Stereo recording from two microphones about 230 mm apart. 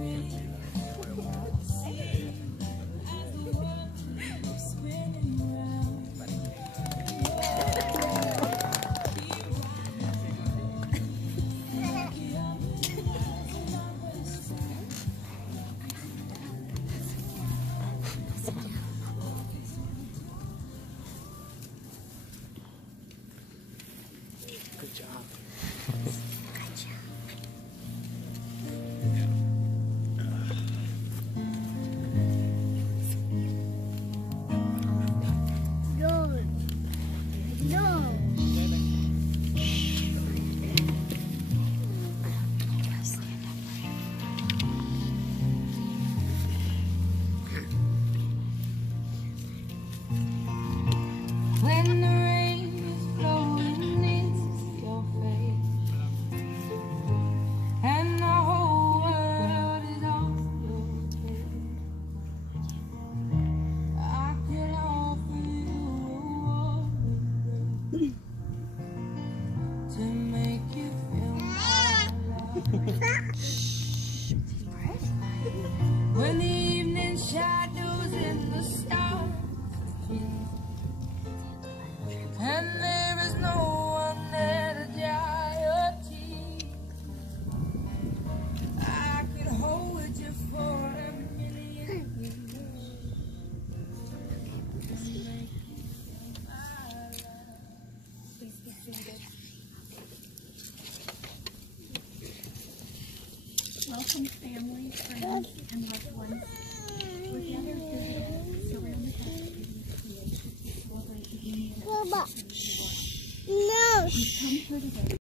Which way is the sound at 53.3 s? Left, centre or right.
Right.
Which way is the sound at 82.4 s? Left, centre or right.
Centre.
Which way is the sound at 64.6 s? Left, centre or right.
Right.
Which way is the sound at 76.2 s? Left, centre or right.
Right.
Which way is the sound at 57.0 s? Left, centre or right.
Right.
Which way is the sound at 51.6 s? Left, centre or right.
Right.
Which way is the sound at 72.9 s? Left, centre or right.
Right.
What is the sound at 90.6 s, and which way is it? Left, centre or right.
Music, left.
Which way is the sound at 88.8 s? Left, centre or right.
Left.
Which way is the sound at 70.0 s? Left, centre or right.
Right.